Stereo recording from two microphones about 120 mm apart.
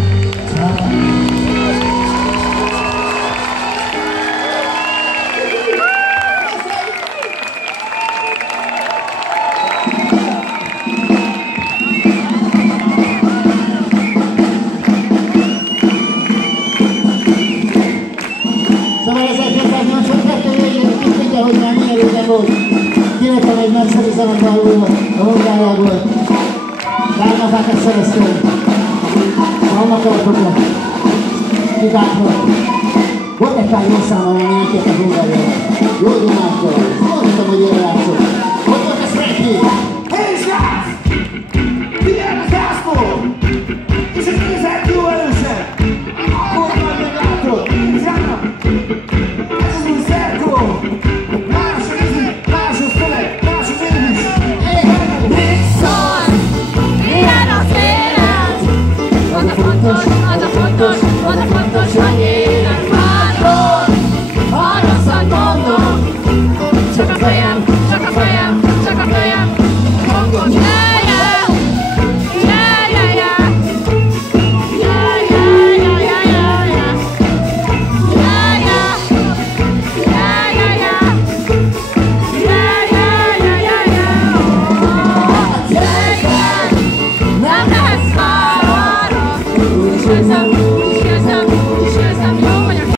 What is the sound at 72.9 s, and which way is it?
Music, 15° left (ahead or behind).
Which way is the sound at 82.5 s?
15° left (ahead or behind).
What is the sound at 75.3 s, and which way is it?
Music, 15° left (ahead or behind).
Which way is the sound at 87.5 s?
15° left (ahead or behind).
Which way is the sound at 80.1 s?
15° left (ahead or behind).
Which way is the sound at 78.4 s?
10° left (ahead or behind).